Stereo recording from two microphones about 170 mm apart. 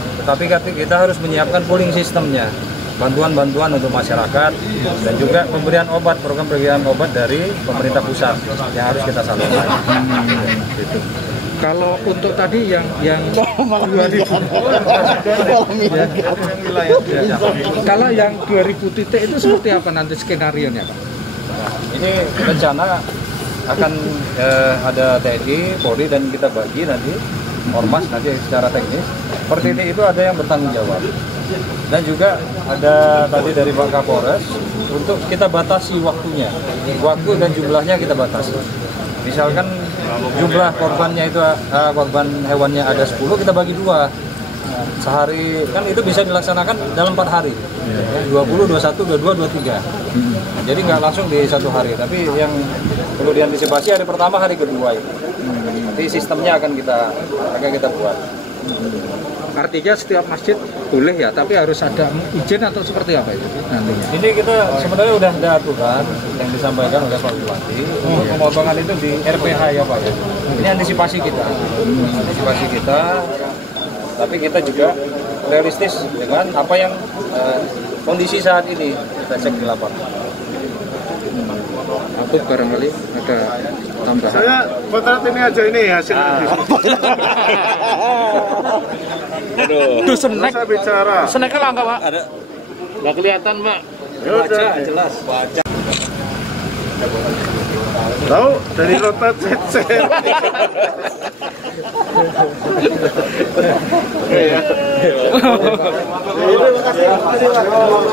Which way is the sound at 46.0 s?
30° right (ahead or behind).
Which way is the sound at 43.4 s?
25° right (ahead or behind).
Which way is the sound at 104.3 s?
10° left (ahead or behind).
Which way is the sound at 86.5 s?
40° right (ahead or behind).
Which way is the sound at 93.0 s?
50° right (ahead or behind).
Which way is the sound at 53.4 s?
30° right (ahead or behind).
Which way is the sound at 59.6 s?
90° left.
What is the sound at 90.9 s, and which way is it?
Speech, 10° right (ahead or behind).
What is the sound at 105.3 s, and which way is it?
Speech, 10° right (ahead or behind).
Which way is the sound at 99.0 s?
5° right (ahead or behind).